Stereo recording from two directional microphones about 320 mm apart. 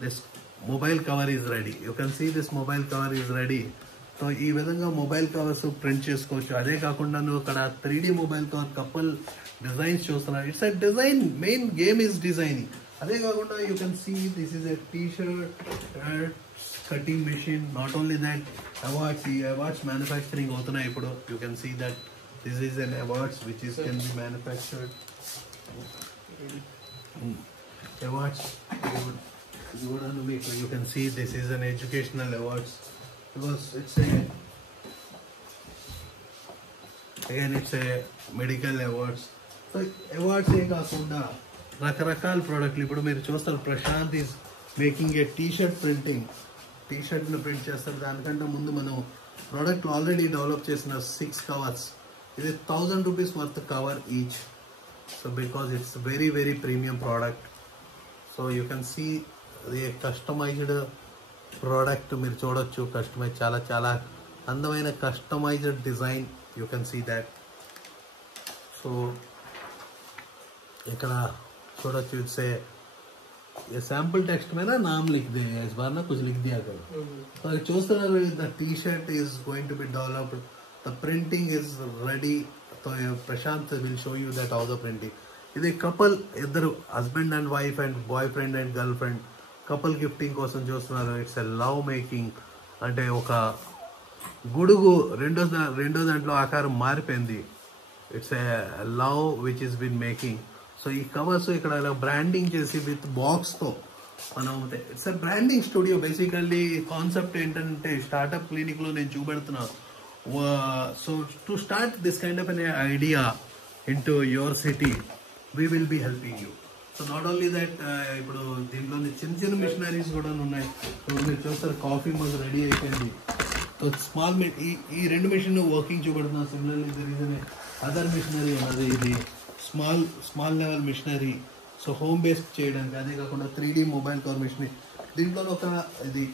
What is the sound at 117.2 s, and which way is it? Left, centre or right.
Speech, centre.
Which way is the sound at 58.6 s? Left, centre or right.
Centre.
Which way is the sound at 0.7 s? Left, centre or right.
Centre.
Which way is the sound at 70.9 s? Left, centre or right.
Centre.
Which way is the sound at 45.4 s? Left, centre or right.
Centre.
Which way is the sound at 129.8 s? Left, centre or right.
Left.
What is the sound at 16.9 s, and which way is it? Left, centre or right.
Speech, centre.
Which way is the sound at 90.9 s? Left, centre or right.
Centre.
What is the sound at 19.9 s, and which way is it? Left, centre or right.
Speech, centre.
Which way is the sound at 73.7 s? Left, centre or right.
Centre.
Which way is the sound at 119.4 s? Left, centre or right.
Centre.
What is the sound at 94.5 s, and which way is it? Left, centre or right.
Speech, centre.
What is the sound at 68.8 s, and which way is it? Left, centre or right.
Speech, centre.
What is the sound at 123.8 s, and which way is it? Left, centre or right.
Speech, centre.